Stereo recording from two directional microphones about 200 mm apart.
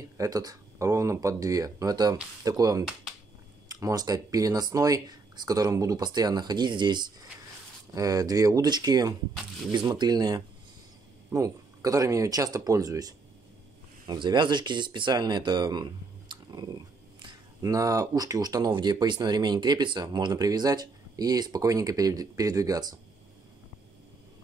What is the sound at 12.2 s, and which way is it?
Speech, 15° right (ahead or behind).